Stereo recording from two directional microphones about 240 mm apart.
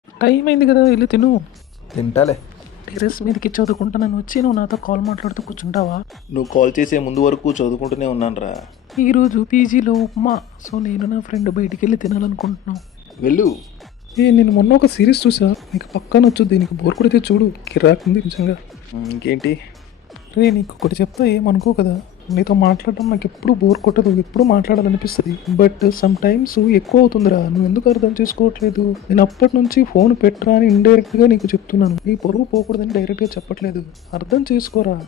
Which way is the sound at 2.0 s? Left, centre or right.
Left.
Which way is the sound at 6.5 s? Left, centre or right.
Left.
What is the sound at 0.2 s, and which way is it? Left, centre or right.
Speech, left.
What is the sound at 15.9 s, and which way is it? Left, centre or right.
Speech, left.